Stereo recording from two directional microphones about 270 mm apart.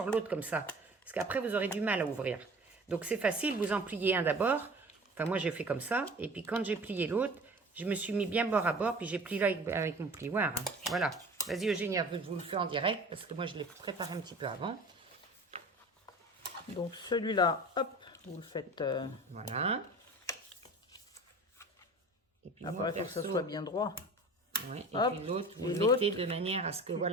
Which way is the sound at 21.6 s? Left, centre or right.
Centre.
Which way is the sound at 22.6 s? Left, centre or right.
Centre.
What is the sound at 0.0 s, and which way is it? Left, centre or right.
Speech, centre.